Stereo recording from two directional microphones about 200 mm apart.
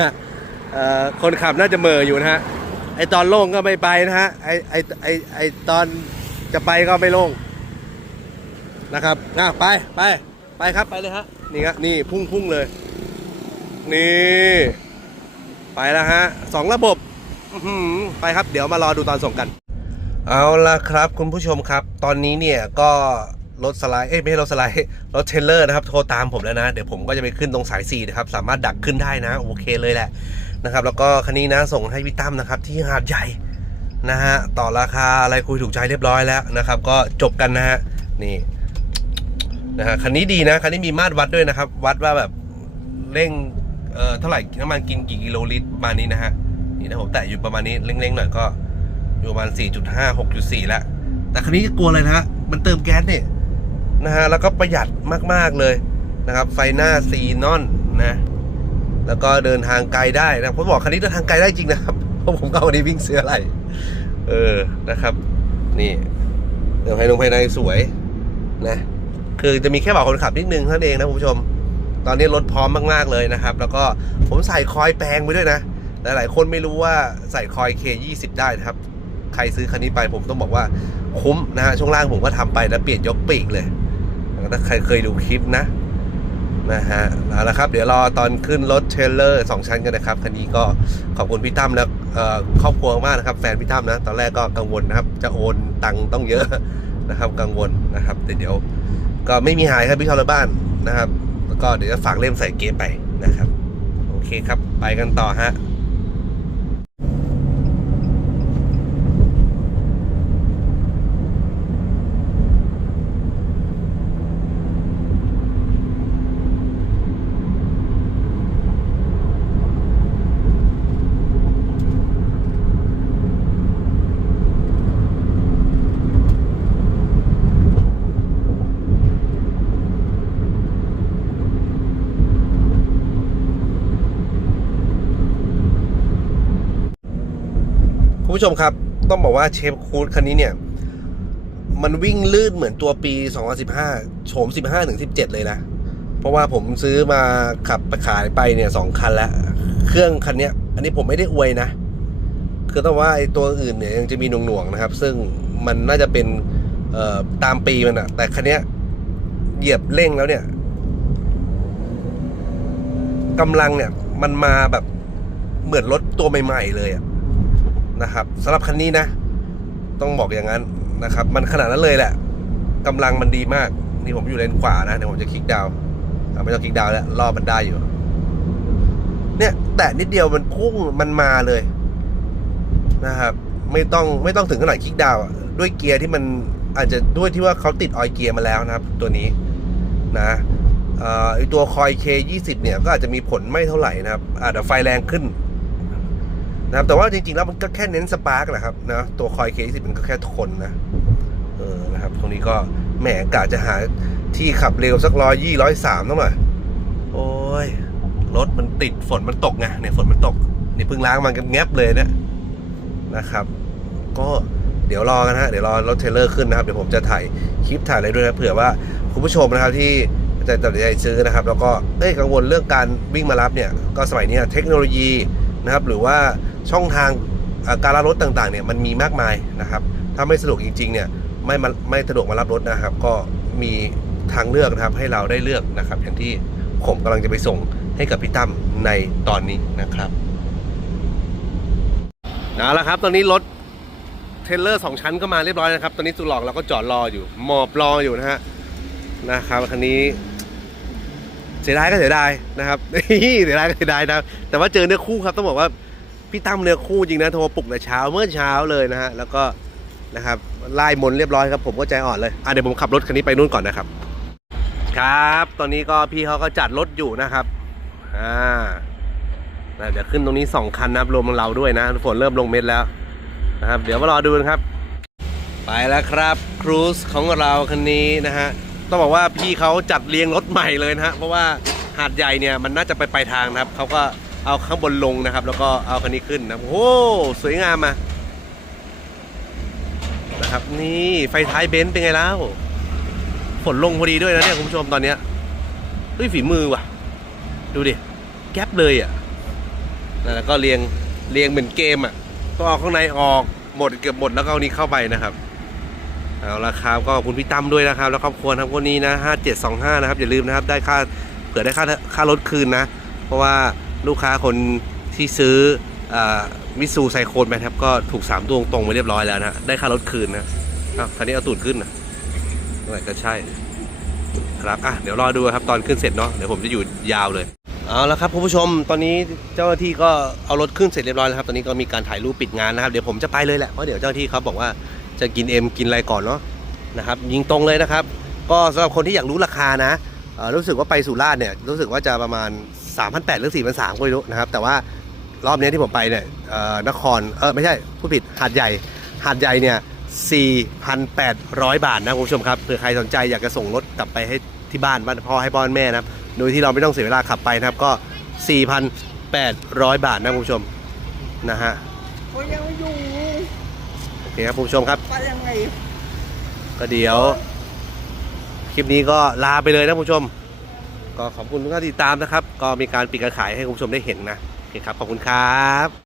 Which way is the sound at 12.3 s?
10° right (ahead or behind).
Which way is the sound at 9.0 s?
25° right (ahead or behind).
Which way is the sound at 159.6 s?
15° right (ahead or behind).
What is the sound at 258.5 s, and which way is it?
A man's voice, 15° right (ahead or behind).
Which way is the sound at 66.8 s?
25° right (ahead or behind).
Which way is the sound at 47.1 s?
10° right (ahead or behind).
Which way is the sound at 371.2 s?
15° right (ahead or behind).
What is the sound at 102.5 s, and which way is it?
Speech, centre (ahead or behind).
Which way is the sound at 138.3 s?
25° right (ahead or behind).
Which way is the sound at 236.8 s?
15° right (ahead or behind).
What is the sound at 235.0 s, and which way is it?
Speech, 10° right (ahead or behind).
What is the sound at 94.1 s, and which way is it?
Speech, 15° right (ahead or behind).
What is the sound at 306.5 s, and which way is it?
Speech, 5° right (ahead or behind).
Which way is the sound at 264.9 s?
10° right (ahead or behind).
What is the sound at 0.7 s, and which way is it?
A man's voice, 15° right (ahead or behind).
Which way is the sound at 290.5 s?
5° right (ahead or behind).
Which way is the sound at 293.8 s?
5° right (ahead or behind).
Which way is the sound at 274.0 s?
15° right (ahead or behind).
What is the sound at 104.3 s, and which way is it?
Speech, 5° right (ahead or behind).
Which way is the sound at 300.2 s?
Centre (ahead or behind).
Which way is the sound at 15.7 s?
10° right (ahead or behind).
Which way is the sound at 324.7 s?
5° right (ahead or behind).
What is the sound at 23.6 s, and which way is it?
Speech, 20° right (ahead or behind).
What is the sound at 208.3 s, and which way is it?
Speech, 10° right (ahead or behind).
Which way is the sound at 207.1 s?
10° right (ahead or behind).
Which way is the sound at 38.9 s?
5° right (ahead or behind).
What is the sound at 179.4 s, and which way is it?
Speech, 15° right (ahead or behind).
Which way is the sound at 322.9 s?
10° right (ahead or behind).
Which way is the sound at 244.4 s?
10° right (ahead or behind).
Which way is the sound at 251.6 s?
10° right (ahead or behind).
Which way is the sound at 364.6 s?
15° right (ahead or behind).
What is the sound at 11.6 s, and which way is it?
Speech, 20° right (ahead or behind).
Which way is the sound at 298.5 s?
5° right (ahead or behind).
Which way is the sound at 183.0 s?
20° right (ahead or behind).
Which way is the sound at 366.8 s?
10° right (ahead or behind).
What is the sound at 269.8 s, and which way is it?
A man's voice, 20° right (ahead or behind).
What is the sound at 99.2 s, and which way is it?
Speech, 15° right (ahead or behind).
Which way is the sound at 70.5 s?
15° right (ahead or behind).